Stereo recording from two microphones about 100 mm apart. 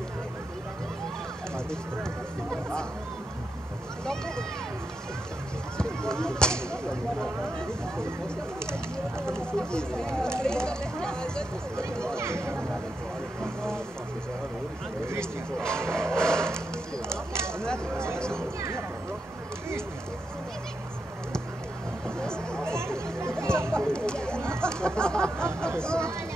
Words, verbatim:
Cristian.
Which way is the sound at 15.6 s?
5° left (ahead or behind).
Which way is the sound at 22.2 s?
10° left (ahead or behind).